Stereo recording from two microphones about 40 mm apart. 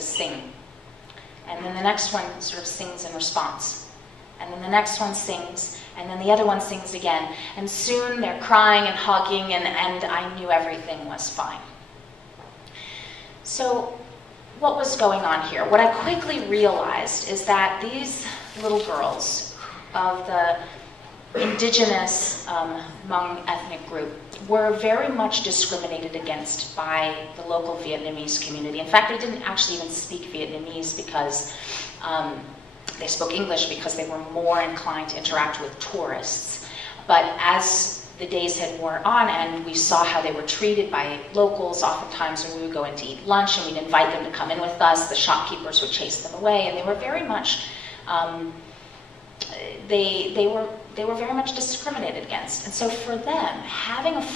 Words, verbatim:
sing. And then the next one sort of sings in response. And then the next one sings, and then the other one sings again. And soon they're crying and hugging, and, and I knew everything was fine. So what was going on here? What I quickly realized is that these little girls of the indigenous um, Hmong ethnic group were very much discriminated against by the local Vietnamese community. In fact, they didn't actually even speak Vietnamese because um, they spoke English because they were more inclined to interact with tourists. But as the days had worn on and we saw how they were treated by locals, oftentimes when we would go in to eat lunch and we'd invite them to come in with us, the shopkeepers would chase them away, and they were very much um, They, they, were, they were very much discriminated against. And so for them, having a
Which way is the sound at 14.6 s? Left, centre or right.
Left.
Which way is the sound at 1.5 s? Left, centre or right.
Left.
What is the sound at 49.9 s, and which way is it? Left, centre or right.
A woman's voice, left.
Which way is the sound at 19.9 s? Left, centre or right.
Left.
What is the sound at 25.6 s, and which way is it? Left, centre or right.
A woman's voice, left.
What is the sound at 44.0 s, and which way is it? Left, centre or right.
A woman's voice, centre.